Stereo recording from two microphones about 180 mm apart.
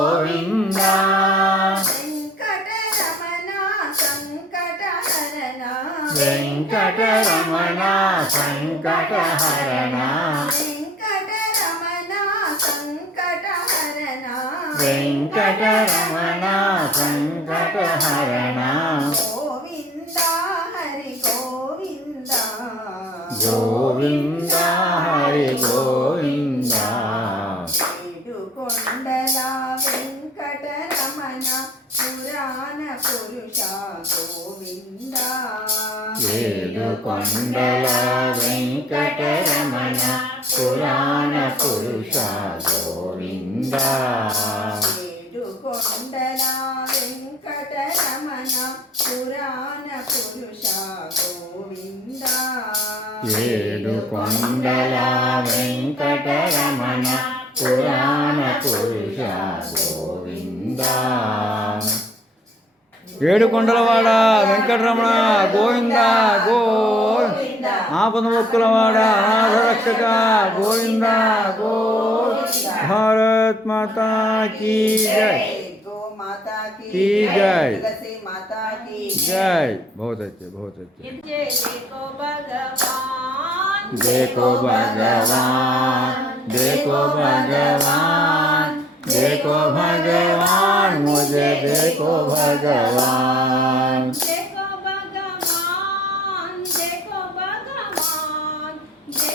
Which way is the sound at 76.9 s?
5° right (ahead or behind).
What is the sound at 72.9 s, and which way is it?
Mantra, 20° left (ahead or behind).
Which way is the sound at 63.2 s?
Centre (ahead or behind).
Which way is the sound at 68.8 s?
15° left (ahead or behind).